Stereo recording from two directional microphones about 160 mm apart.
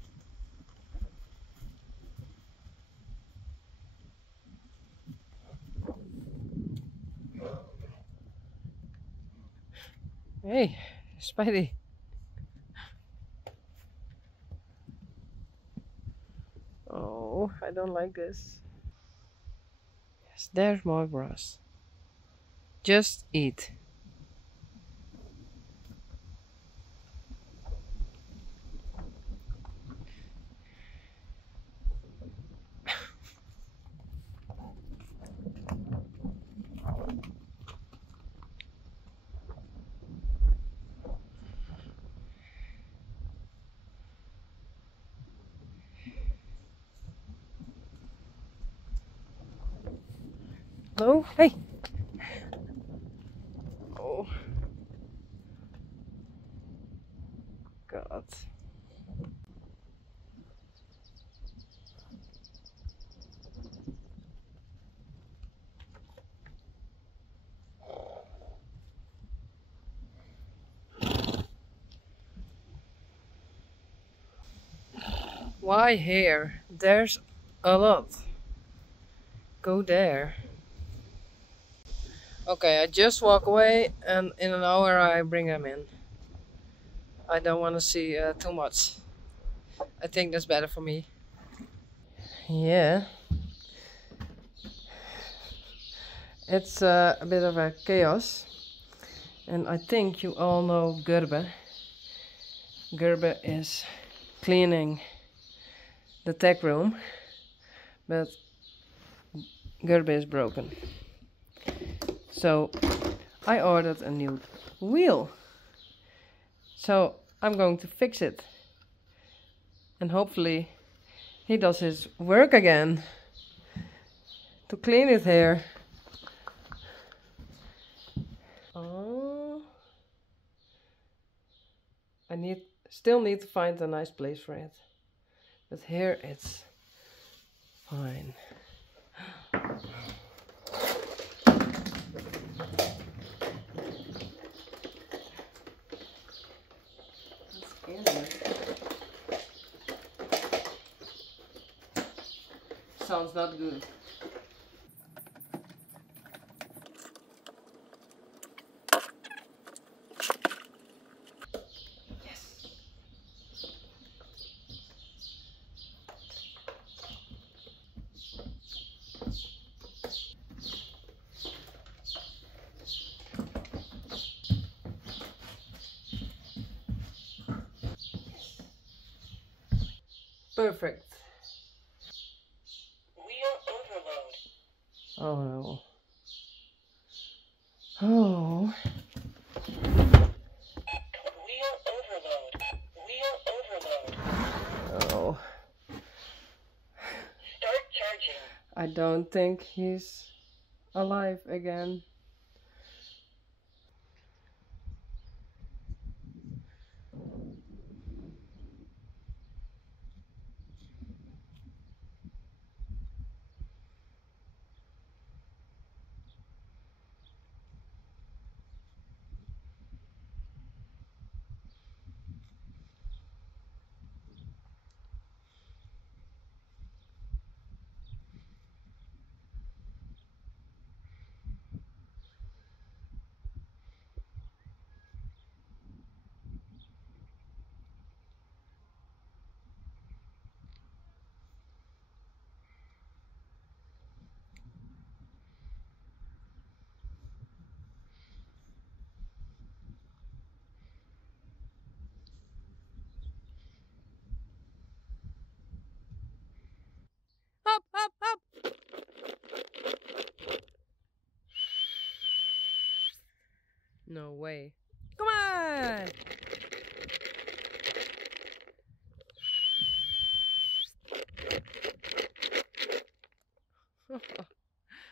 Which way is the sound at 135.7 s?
Centre (ahead or behind).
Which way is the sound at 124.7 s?
15° right (ahead or behind).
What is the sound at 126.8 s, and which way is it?
Dog, 15° right (ahead or behind).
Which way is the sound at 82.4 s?
5° right (ahead or behind).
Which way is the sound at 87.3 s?
5° right (ahead or behind).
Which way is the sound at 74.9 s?
Centre (ahead or behind).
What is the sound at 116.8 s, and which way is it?
Speech, 10° right (ahead or behind).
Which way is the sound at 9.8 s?
5° right (ahead or behind).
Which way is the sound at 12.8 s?
Centre (ahead or behind).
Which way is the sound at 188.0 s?
10° right (ahead or behind).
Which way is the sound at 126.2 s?
10° right (ahead or behind).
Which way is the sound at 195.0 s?
20° right (ahead or behind).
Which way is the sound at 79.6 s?
10° right (ahead or behind).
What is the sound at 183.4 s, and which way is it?
Music, 15° right (ahead or behind).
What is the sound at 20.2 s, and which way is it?
Speech, 5° right (ahead or behind).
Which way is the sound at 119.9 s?
10° right (ahead or behind).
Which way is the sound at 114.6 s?
15° right (ahead or behind).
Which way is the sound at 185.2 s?
15° right (ahead or behind).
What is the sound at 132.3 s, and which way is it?
Speech, 5° left (ahead or behind).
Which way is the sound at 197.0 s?
15° right (ahead or behind).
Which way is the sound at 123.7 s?
10° right (ahead or behind).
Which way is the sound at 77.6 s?
10° right (ahead or behind).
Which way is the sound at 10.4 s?
Centre (ahead or behind).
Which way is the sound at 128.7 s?
5° left (ahead or behind).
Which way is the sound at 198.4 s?
15° right (ahead or behind).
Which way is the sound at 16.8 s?
5° right (ahead or behind).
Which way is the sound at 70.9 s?
40° right (ahead or behind).